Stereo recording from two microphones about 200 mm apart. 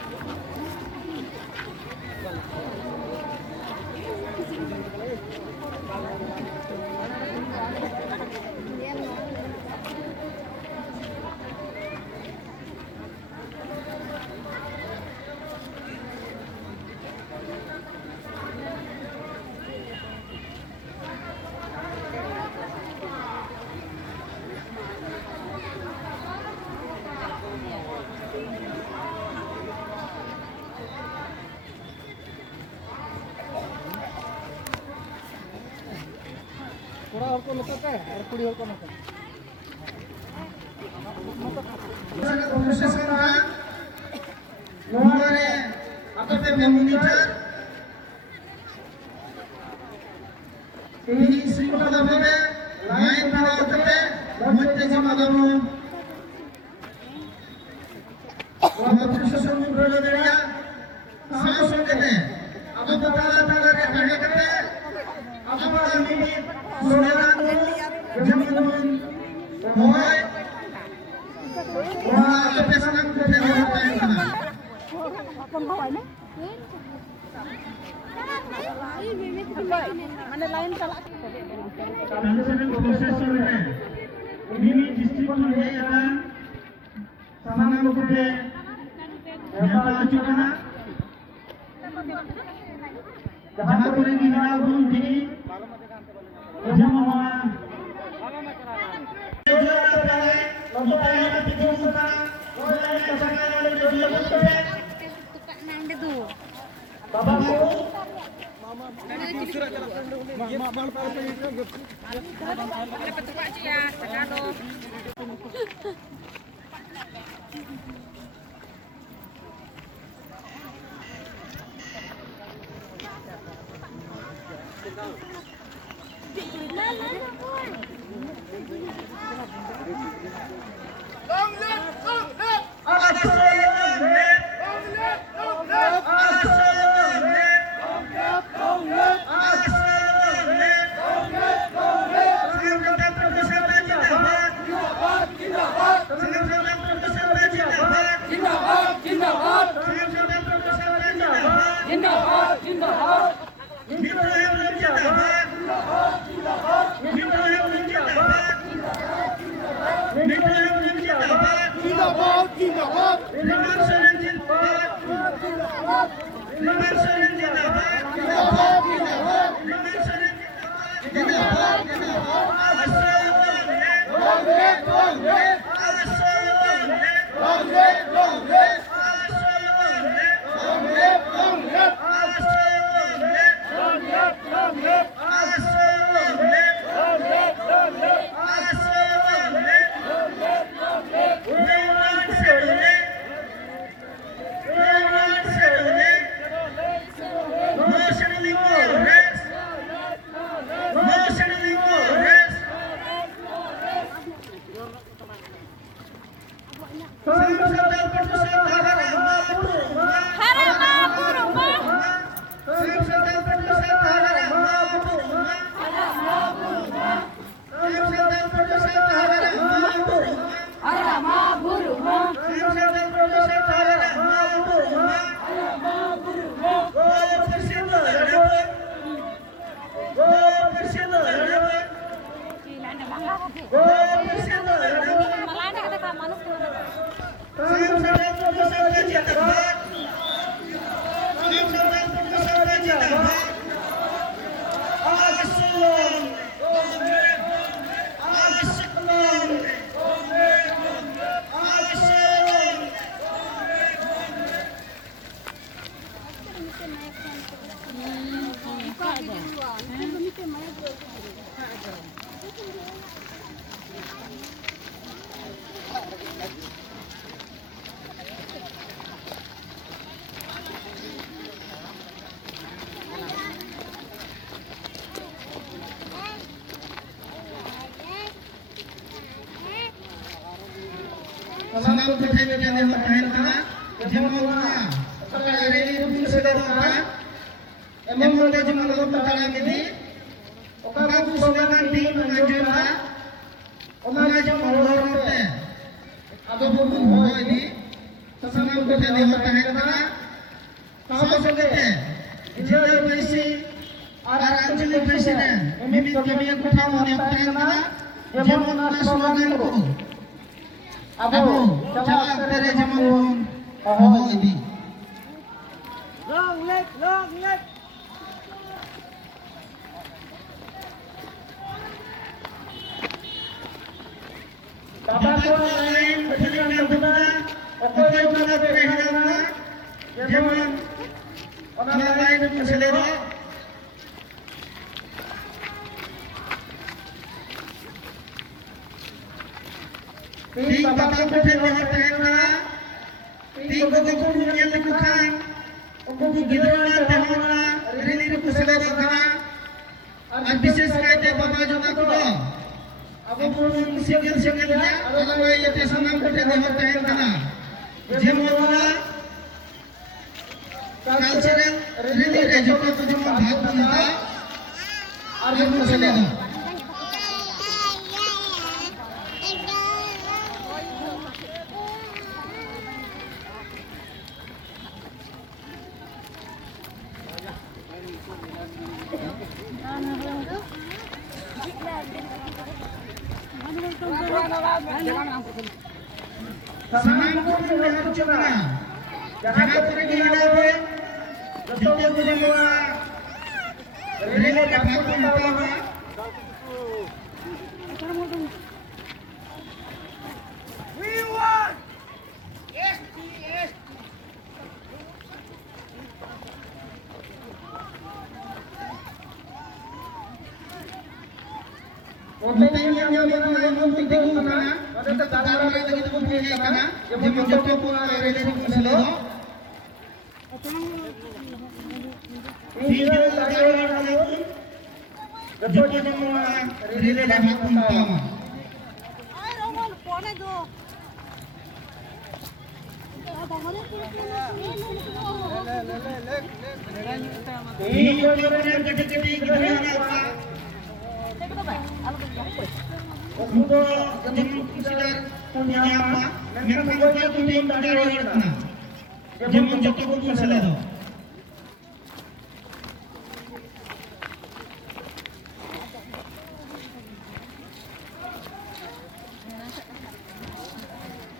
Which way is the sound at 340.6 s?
55° right (ahead or behind).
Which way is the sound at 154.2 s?
65° right (ahead or behind).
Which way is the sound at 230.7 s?
55° right (ahead or behind).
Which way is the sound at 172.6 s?
60° right (ahead or behind).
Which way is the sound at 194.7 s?
65° right (ahead or behind).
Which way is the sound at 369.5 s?
20° left (ahead or behind).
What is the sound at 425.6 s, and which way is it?
A man's voice, 45° right (ahead or behind).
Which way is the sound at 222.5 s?
55° right (ahead or behind).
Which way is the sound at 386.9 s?
55° right (ahead or behind).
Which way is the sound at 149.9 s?
60° right (ahead or behind).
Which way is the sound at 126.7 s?
25° left (ahead or behind).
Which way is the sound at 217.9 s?
55° right (ahead or behind).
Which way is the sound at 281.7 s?
55° right (ahead or behind).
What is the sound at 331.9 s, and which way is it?
A man's voice, 55° right (ahead or behind).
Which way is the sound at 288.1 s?
55° right (ahead or behind).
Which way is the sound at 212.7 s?
55° right (ahead or behind).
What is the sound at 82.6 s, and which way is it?
Speech, 45° right (ahead or behind).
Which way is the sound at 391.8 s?
55° right (ahead or behind).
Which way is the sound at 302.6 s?
60° right (ahead or behind).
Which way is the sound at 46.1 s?
60° right (ahead or behind).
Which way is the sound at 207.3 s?
60° right (ahead or behind).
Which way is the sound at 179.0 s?
65° right (ahead or behind).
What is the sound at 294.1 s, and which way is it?
A man's voice, 55° right (ahead or behind).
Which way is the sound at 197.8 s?
65° right (ahead or behind).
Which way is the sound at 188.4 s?
65° right (ahead or behind).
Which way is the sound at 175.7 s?
65° right (ahead or behind).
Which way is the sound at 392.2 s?
55° right (ahead or behind).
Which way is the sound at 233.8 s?
55° right (ahead or behind).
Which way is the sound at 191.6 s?
65° right (ahead or behind).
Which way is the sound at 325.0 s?
55° right (ahead or behind).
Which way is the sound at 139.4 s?
60° right (ahead or behind).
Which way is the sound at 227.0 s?
55° right (ahead or behind).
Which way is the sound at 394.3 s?
55° right (ahead or behind).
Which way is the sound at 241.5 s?
45° right (ahead or behind).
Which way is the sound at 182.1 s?
60° right (ahead or behind).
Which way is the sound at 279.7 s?
45° left (ahead or behind).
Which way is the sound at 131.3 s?
15° left (ahead or behind).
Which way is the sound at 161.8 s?
20° left (ahead or behind).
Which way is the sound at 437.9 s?
50° right (ahead or behind).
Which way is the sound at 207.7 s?
60° right (ahead or behind).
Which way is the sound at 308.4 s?
25° right (ahead or behind).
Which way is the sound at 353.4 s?
55° right (ahead or behind).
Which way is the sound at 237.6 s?
55° right (ahead or behind).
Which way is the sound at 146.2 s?
65° right (ahead or behind).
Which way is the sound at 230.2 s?
55° right (ahead or behind).